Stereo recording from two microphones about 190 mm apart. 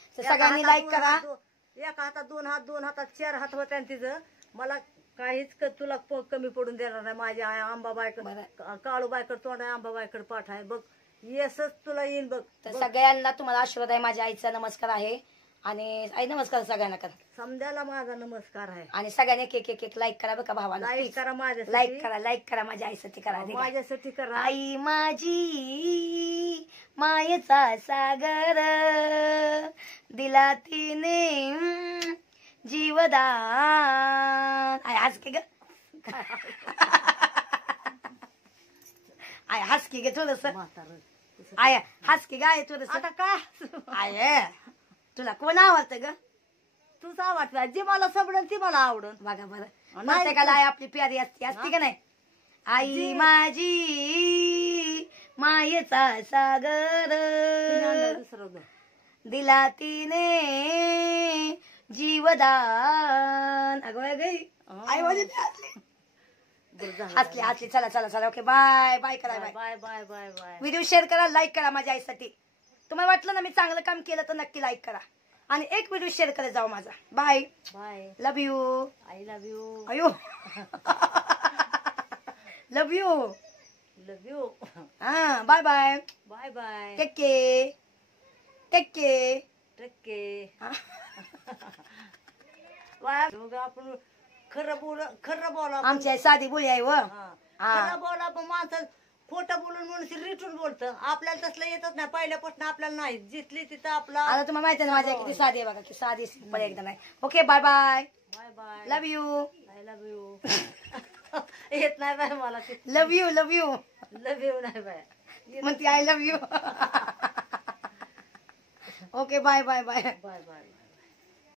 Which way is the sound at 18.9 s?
20° left (ahead or behind).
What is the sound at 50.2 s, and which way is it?
Child singing, 15° left (ahead or behind).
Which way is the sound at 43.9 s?
15° left (ahead or behind).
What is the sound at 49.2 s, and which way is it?
Child singing, 15° left (ahead or behind).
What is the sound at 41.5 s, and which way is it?
Child singing, 10° left (ahead or behind).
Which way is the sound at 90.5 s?
15° left (ahead or behind).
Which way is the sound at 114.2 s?
5° right (ahead or behind).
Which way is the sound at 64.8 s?
15° left (ahead or behind).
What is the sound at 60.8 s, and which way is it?
Child singing, 15° left (ahead or behind).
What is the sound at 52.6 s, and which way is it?
A woman's voice, 10° left (ahead or behind).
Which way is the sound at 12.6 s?
25° left (ahead or behind).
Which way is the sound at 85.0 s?
15° left (ahead or behind).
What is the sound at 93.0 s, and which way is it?
Speech, 5° right (ahead or behind).